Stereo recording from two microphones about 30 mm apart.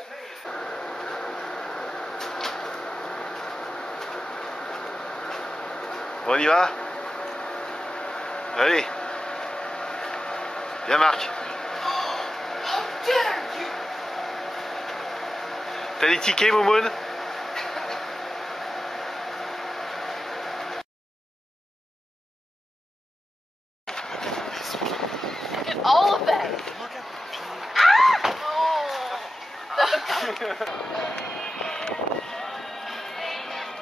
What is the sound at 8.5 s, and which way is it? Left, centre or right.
Speech, centre.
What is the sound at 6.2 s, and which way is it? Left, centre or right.
Speech, left.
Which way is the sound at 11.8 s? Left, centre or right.
Centre.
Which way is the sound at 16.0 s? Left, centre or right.
Left.